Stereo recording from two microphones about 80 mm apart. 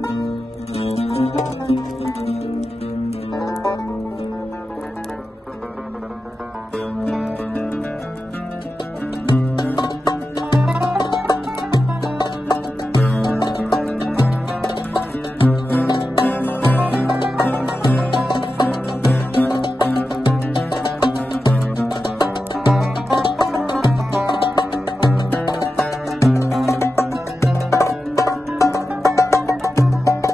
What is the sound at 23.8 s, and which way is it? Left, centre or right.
Music, left.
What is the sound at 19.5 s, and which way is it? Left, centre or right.
Music, left.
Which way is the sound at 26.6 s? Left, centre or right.
Left.